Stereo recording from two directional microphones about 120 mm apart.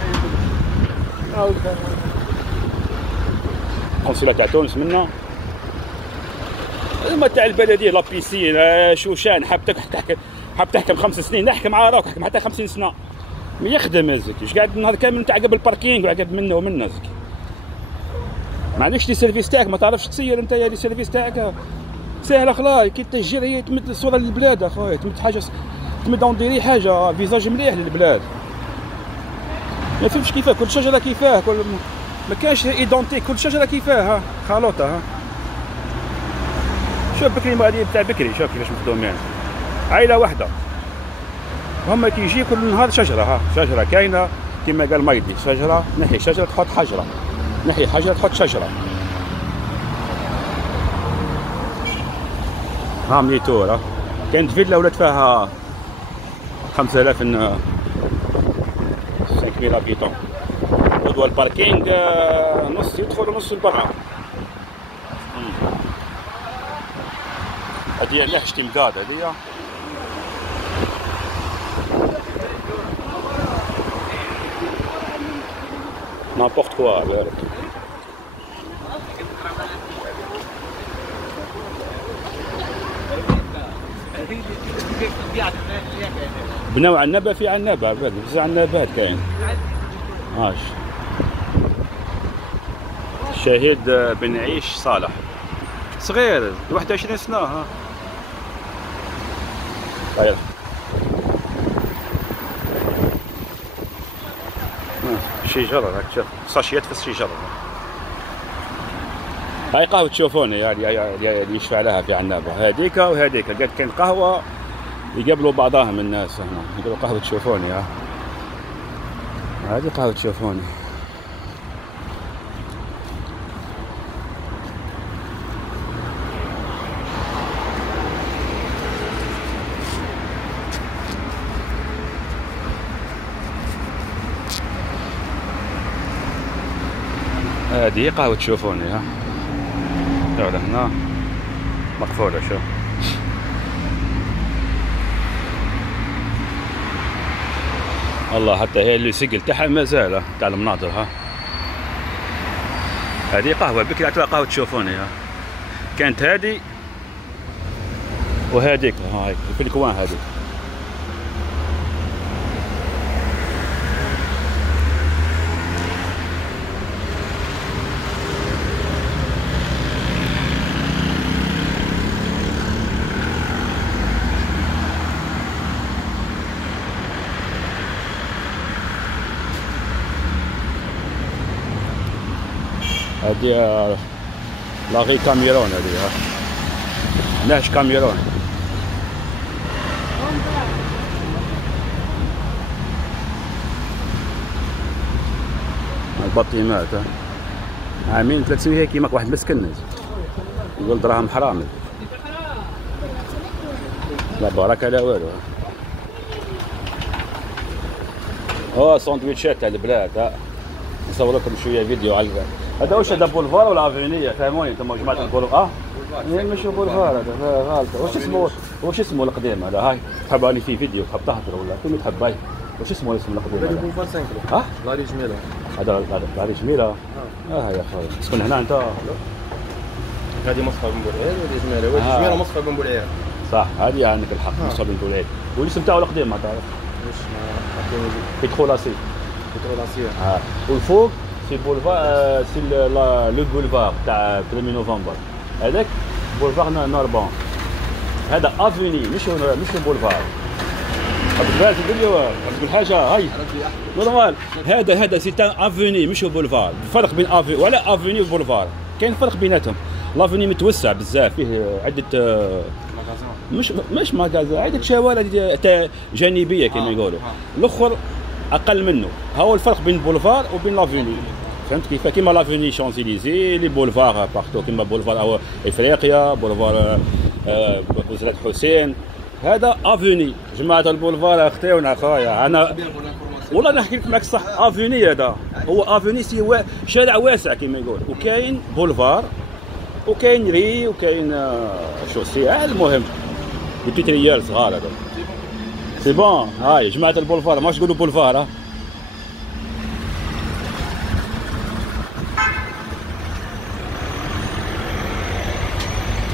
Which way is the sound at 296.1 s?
40° right (ahead or behind).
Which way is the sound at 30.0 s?
40° right (ahead or behind).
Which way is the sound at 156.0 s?
10° right (ahead or behind).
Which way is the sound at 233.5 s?
45° right (ahead or behind).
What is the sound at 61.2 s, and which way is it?
Speech, 40° right (ahead or behind).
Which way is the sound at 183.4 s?
50° right (ahead or behind).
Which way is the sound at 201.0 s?
30° right (ahead or behind).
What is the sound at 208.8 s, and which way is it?
Speech, 50° right (ahead or behind).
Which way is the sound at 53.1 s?
35° right (ahead or behind).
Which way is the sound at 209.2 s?
65° right (ahead or behind).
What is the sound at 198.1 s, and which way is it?
Speech, 30° right (ahead or behind).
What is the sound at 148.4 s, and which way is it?
Speech, 50° right (ahead or behind).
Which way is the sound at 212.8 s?
25° right (ahead or behind).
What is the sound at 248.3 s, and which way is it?
Speech, 35° right (ahead or behind).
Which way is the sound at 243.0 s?
50° right (ahead or behind).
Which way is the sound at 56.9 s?
35° right (ahead or behind).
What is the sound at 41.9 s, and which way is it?
Speech, 25° right (ahead or behind).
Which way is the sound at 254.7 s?
60° right (ahead or behind).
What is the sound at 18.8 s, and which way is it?
Speech, 45° right (ahead or behind).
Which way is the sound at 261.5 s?
40° right (ahead or behind).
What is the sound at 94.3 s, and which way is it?
Speech, 5° right (ahead or behind).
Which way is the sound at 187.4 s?
25° right (ahead or behind).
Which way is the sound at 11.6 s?
65° right (ahead or behind).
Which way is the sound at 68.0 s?
45° right (ahead or behind).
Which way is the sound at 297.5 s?
35° right (ahead or behind).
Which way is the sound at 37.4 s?
15° right (ahead or behind).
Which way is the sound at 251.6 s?
35° right (ahead or behind).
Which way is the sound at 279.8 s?
50° right (ahead or behind).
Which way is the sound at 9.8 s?
45° right (ahead or behind).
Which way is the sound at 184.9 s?
40° right (ahead or behind).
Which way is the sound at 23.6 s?
40° right (ahead or behind).